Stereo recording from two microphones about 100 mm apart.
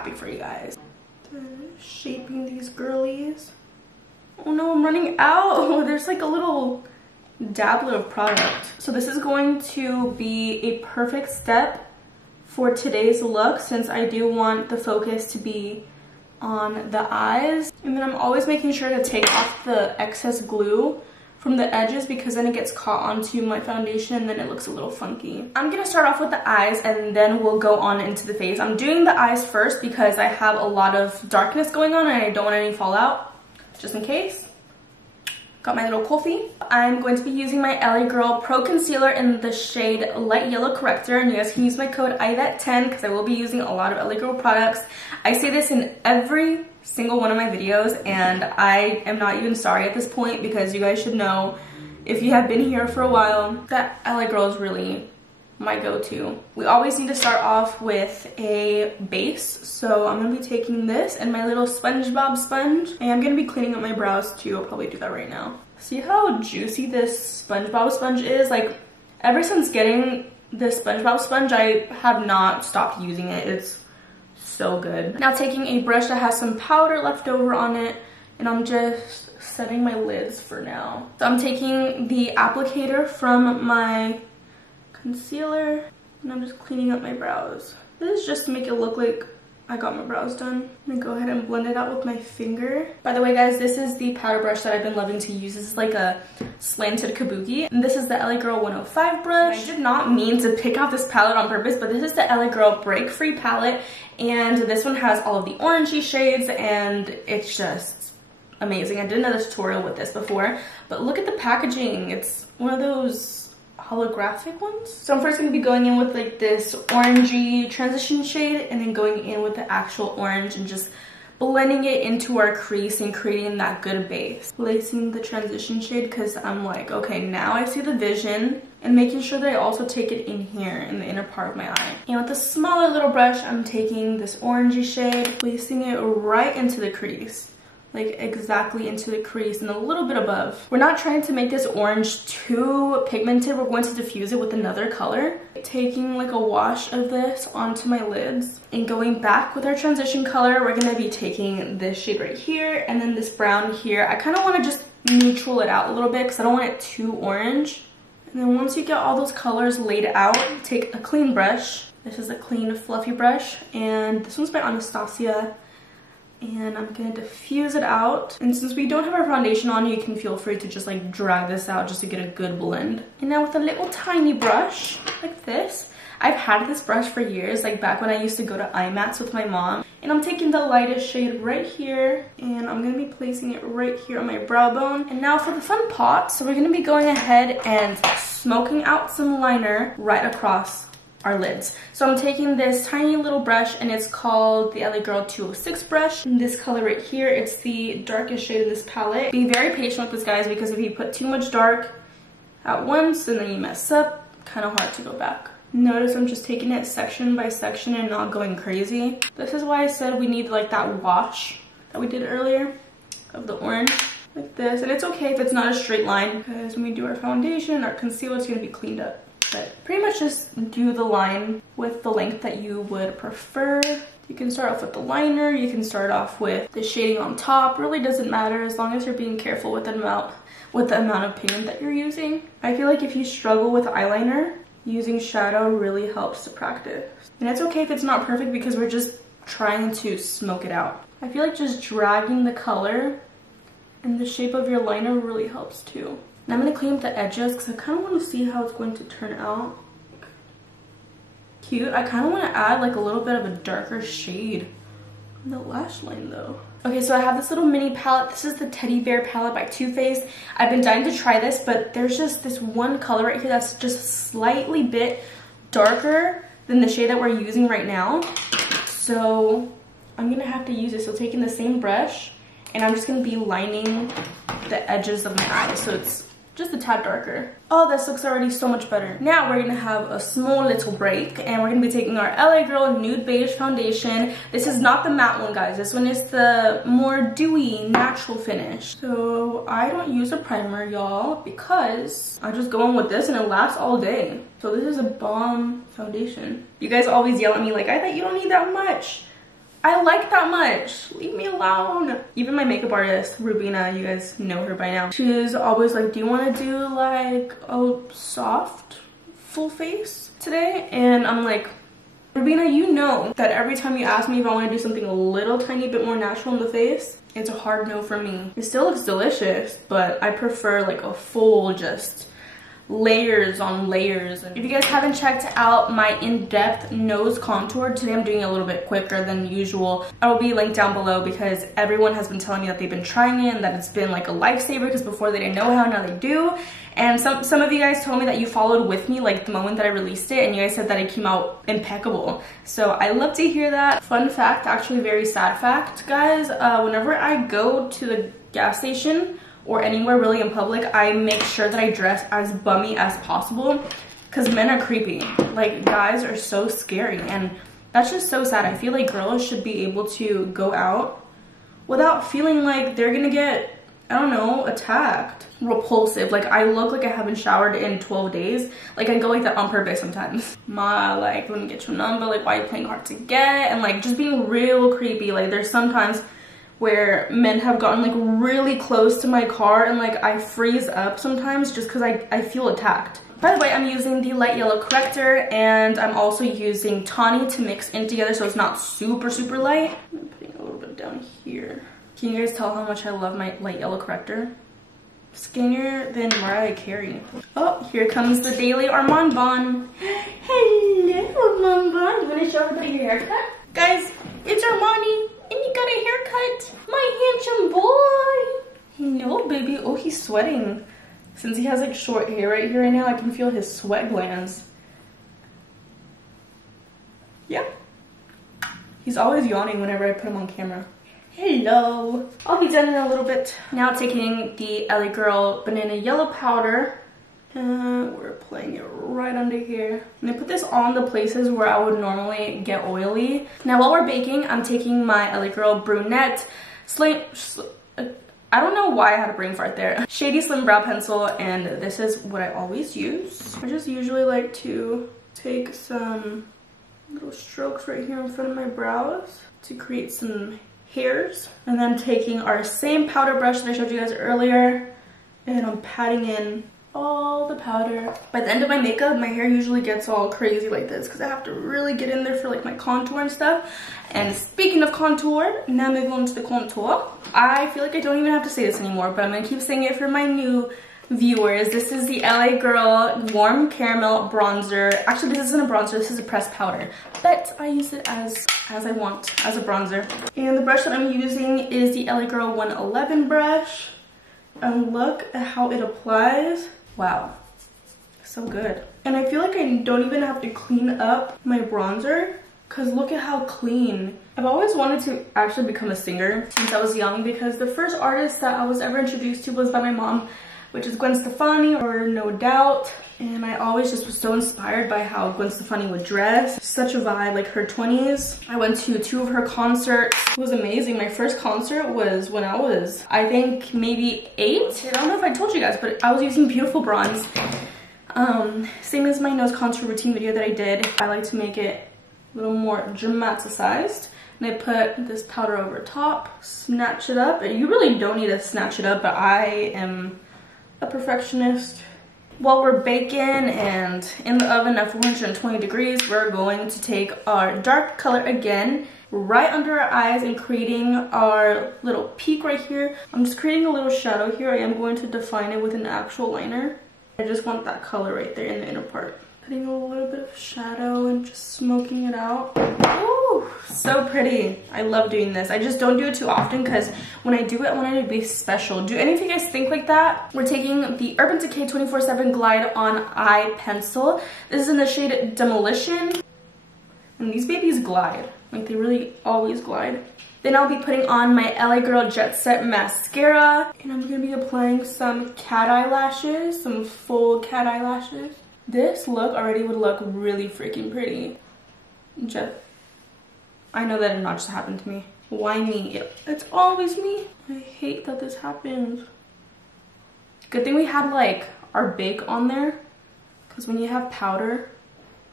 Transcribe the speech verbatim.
happy for you guys. Shaping these girlies. Oh no, I'm running out. There's like a little dabbler of product. So this is going to be a perfect step for today's look, since I do want the focus to be on the eyes. And then I'm always making sure to take off the excess glue from the edges, because then it gets caught onto my foundation and then it looks a little funky. I'm gonna start off with the eyes and then we'll go on into the face. I'm doing the eyes first because I have a lot of darkness going on and I don't want any fallout, just in case. Got my little coffee. I'm going to be using my L A Girl Pro Concealer in the shade Light Yellow Corrector, and you guys can use my code I V E T ten because I will be using a lot of L A Girl products. I say this in every single one of my videos and I am not even sorry at this point, because you guys should know, if you have been here for a while, that L A Girl is really my go-to. We always need to start off with a base, so I'm gonna be taking this and my little SpongeBob sponge, and I'm gonna be cleaning up my brows too. I'll probably do that right now. See how juicy this SpongeBob sponge is? Like, ever since getting this SpongeBob sponge, I have not stopped using it. It's so good. Now taking a brush that has some powder left over on it, and I'm just setting my lids for now. So I'm taking the applicator from my concealer and I'm just cleaning up my brows. This is just to make it look like I got my brows done. I'm gonna go ahead and blend it out with my finger. By the way guys, this is the powder brush that I've been loving to use. This is like a slanted kabuki, and this is the L A Girl one oh five brush. I did not mean to pick out this palette on purpose, but this is the L A Girl Break Free palette, and this one has all of the orangey shades and it's just amazing. I did another tutorial with this before, but look at the packaging. It's one of those holographic ones. So I'm first going to be going in with like this orangey transition shade, and then going in with the actual orange and just blending it into our crease and creating that good base. Placing the transition shade because I'm like, okay, now I see the vision, and making sure that I also take it in here in the inner part of my eye. And with a smaller little brush, I'm taking this orangey shade, placing it right into the crease. Like exactly into the crease and a little bit above. We're not trying to make this orange too pigmented. We're going to diffuse it with another color. Taking like a wash of this onto my lids and going back with our transition color, we're gonna be taking this shade right here and then this brown here. I kind of want to just neutral it out a little bit because I don't want it too orange. And then once you get all those colors laid out, take a clean brush. This is a clean fluffy brush, and this one's by Anastasia. And I'm gonna diffuse it out. And since we don't have our foundation on, you can feel free to just like drag this out just to get a good blend. And now with a little tiny brush like this, I've had this brush for years, like back when I used to go to IMATS with my mom. And I'm taking the lightest shade right here, and I'm gonna be placing it right here on my brow bone. And now for the fun part, so we're gonna be going ahead and smoking out some liner right across our lids. So I'm taking this tiny little brush, and it's called the L A Girl two oh six brush. In this color right here, it's the darkest shade in this palette. Be very patient with this, guys, because if you put too much dark at once and then you mess up, kind of hard to go back. Notice I'm just taking it section by section and not going crazy. This is why I said we need like that wash that we did earlier of the orange. Like this. And it's okay if it's not a straight line, because when we do our foundation, our concealer is going to be cleaned up. But pretty much just do the line with the length that you would prefer. You can start off with the liner, you can start off with the shading on top. Really doesn't matter as long as you're being careful with the amount with the amount of pigment that you're using. I feel like if you struggle with eyeliner, using shadow really helps to practice. And it's okay if it's not perfect because we're just trying to smoke it out. I feel like just dragging the color and the shape of your liner really helps too. And I'm going to clean up the edges because I kind of want to see how it's going to turn out. Cute. I kind of want to add like a little bit of a darker shade on the lash line though. Okay, so I have this little mini palette. This is the Teddy Bear palette by Too Faced. I've been dying to try this, but there's just this one color right here that's just slightly bit darker than the shade that we're using right now. So I'm going to have to use it. So taking the same brush, and I'm just going to be lining the edges of my eyes so it's just a tad darker. Oh, this looks already so much better. Now we're gonna have a small little break, and we're gonna be taking our L A Girl Nude Beige Foundation. This is not the matte one, guys. This one is the more dewy, natural finish. So I don't use a primer, y'all, because I just go in with this and it lasts all day. So this is a bomb foundation. You guys always yell at me like, I bet you don't need that much. I like that much. Leave me alone. Even my makeup artist, Rubina, you guys know her by now. She's always like, do you want to do like a soft full face today? And I'm like, Rubina, you know that every time you ask me if I want to do something a little tiny bit more natural in the face, it's a hard no for me. It still looks delicious, but I prefer like a full just layers on layers. And if you guys haven't checked out my in-depth nose contour, today I'm doing it a little bit quicker than usual. I will be linked down below because everyone has been telling me that they've been trying it and that it's been like a lifesaver, because before they didn't know how, now they do. And some some of you guys told me that you followed with me like the moment that I released it, and you guys said that it came out impeccable. So I love to hear that. Fun fact, actually very sad fact, guys, uh, whenever I go to the gas station or anywhere really in public, I make sure that I dress as bummy as possible because men are creepy. Like, guys are so scary, and that's just so sad. I feel like girls should be able to go out without feeling like they're gonna get, I don't know, attacked. Repulsive. Like, I look like I haven't showered in twelve days. Like, I go like that on purpose sometimes. Ma, like, let me get your number. Like, why are you playing hard to get? And like, just being real creepy. Like, there's sometimes where men have gotten like really close to my car, and like I freeze up sometimes just because I, I feel attacked. By the way, I'm using the light yellow corrector, and I'm also using Tawny to mix in together so it's not super super light. I'm putting a little bit down here. Can you guys tell how much I love my light yellow corrector? Skinnier than Mariah Carey. Oh, here comes the daily Armand Bon. Hello, Armand Bon. You want to show everybody your haircut? Guys, it's Armani. And you got a haircut, my handsome boy. No, baby. Oh, he's sweating. Since he has like short hair right here right now, I can feel his sweat glands. Yeah. He's always yawning whenever I put him on camera. Hello. I'll be done in a little bit. Now taking the L A Girl Banana Yellow Powder. Uh, we're applying it right under here. And I put this on the places where I would normally get oily. Now while we're baking, I'm taking my L A Girl Brunette Slim... I don't know why I had a brain fart there. Shady Slim Brow Pencil, and this is what I always use. I just usually like to take some little strokes right here in front of my brows to create some hairs. And then taking our same powder brush that I showed you guys earlier, and I'm patting in all the powder. By the end of my makeup, my hair usually gets all crazy like this because I have to really get in there for like my contour and stuff. And speaking of contour, now moving on to the contour. I feel like I don't even have to say this anymore, but I'm gonna keep saying it for my new viewers. This is the L A Girl Warm Caramel Bronzer. Actually, this isn't a bronzer, this is a pressed powder, but I use it as as I want, as a bronzer. And the brush that I'm using is the L A Girl one eleven brush. And look at how it applies. Wow, so good. And I feel like I don't even have to clean up my bronzer because look at how clean. I've always wanted to actually become a singer since I was young, because the first artist that I was ever introduced to was by my mom, which is Gwen Stefani, or No Doubt. And I always just was so inspired by how Gwen Stefani would dress. Such a vibe, like her twenties. I went to two of her concerts. It was amazing. My first concert was when I was, I think, maybe eight. I don't know if I told you guys, but I was using Beautiful Bronze. Um, same as my nose contour routine video that I did. I like to make it a little more dramatized. And I put this powder over top, snatch it up. You really don't need to snatch it up, but I am a perfectionist. While we're baking and in the oven at four hundred twenty degrees, we're going to take our dark color again right under our eyes and creating our little peak right here. I'm just creating a little shadow here. I am going to define it with an actual liner. I just want that color right there in the inner part. Putting a little bit of shadow and just smoking it out. Ooh, so pretty. I love doing this. I just don't do it too often because when I do it, I want it to be special. Do any of you guys think like that? We're taking the Urban Decay twenty-four seven Glide On Eye Pencil. This is in the shade Demolition. And these babies glide. Like, they really always glide. Then I'll be putting on my L A Girl Jet Set Mascara. And I'm going to be applying some cat eyelashes, some full cat eyelashes. This look already would look really freaking pretty. Just, I know that did not just happen to me. Why me? It, it's always me. I hate that this happens. Good thing we had like our bake on there, because when you have powder,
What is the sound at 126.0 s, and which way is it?
Speech, 10° right (ahead or behind).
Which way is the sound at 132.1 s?
Centre (ahead or behind).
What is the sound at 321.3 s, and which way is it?
Speech, 20° left (ahead or behind).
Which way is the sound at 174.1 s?
5° right (ahead or behind).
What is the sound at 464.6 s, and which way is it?
Speech, 15° left (ahead or behind).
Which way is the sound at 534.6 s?
15° right (ahead or behind).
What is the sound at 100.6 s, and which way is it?
A woman's voice, 10° left (ahead or behind).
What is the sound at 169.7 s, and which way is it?
Speech, 15° left (ahead or behind).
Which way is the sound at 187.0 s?
15° right (ahead or behind).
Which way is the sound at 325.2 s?
15° left (ahead or behind).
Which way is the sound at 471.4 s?
15° left (ahead or behind).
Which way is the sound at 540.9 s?
5° left (ahead or behind).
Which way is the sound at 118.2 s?
15° left (ahead or behind).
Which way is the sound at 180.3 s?
15° right (ahead or behind).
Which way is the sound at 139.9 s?
Centre (ahead or behind).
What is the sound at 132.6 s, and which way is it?
Speech, 15° right (ahead or behind).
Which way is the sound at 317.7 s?
Centre (ahead or behind).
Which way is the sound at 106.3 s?
20° right (ahead or behind).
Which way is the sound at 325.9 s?
5° left (ahead or behind).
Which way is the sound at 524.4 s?
5° left (ahead or behind).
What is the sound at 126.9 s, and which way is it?
Speech, centre (ahead or behind).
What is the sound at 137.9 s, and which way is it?
Speech, centre (ahead or behind).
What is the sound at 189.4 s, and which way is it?
A woman's voice, 5° left (ahead or behind).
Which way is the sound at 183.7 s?
Centre (ahead or behind).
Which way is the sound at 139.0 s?
15° right (ahead or behind).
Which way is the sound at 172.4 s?
5° left (ahead or behind).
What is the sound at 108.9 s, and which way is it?
A woman's voice, 15° left (ahead or behind).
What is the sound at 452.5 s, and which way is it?
A woman's voice, 5° right (ahead or behind).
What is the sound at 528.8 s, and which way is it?
Speech, 15° right (ahead or behind).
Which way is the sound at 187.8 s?
15° left (ahead or behind).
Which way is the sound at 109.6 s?
Centre (ahead or behind).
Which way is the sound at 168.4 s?
5° right (ahead or behind).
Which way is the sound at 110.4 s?
Centre (ahead or behind).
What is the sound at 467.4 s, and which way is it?
A woman's voice, 5° left (ahead or behind).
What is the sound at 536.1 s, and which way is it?
Speech, 15° left (ahead or behind).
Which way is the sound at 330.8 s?
5° left (ahead or behind).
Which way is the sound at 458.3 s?
10° right (ahead or behind).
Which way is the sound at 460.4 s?
10° left (ahead or behind).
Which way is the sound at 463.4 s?
5° left (ahead or behind).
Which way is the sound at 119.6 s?
15° left (ahead or behind).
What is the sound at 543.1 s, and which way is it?
Speech, 15° left (ahead or behind).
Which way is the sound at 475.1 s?
10° right (ahead or behind).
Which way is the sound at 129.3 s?
15° left (ahead or behind).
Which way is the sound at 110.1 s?
15° left (ahead or behind).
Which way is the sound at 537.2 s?
5° left (ahead or behind).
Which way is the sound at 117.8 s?
Centre (ahead or behind).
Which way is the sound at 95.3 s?
15° left (ahead or behind).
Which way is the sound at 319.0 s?
15° left (ahead or behind).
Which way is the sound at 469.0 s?
5° left (ahead or behind).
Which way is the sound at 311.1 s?
5° left (ahead or behind).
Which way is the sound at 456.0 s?
10° left (ahead or behind).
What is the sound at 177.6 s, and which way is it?
Speech, 15° left (ahead or behind).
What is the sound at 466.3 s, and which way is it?
Speech, 15° left (ahead or behind).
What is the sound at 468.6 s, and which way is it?
Speech, 15° left (ahead or behind).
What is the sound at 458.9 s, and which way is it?
Speech, 15° left (ahead or behind).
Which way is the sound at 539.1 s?
15° left (ahead or behind).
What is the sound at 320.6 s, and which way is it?
Speech, 5° left (ahead or behind).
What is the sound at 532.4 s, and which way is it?
Speech, 10° left (ahead or behind).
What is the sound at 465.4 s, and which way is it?
A woman's voice, centre (ahead or behind).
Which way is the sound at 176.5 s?
Centre (ahead or behind).